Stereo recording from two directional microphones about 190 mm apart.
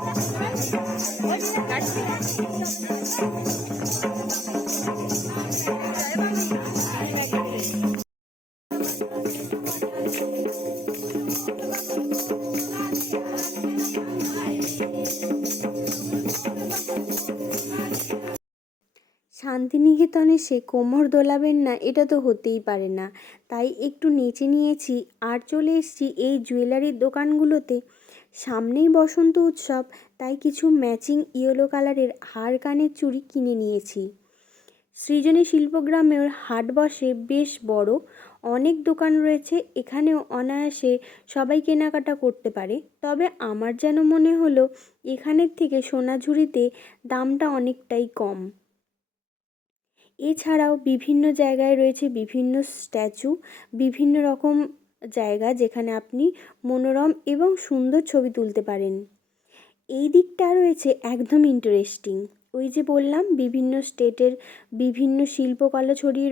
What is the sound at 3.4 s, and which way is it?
Music, centre (ahead or behind).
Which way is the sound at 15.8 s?
60° right (ahead or behind).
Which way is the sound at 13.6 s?
35° right (ahead or behind).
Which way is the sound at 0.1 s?
Centre (ahead or behind).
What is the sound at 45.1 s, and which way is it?
Speech, 10° left (ahead or behind).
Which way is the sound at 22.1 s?
20° left (ahead or behind).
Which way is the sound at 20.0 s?
15° left (ahead or behind).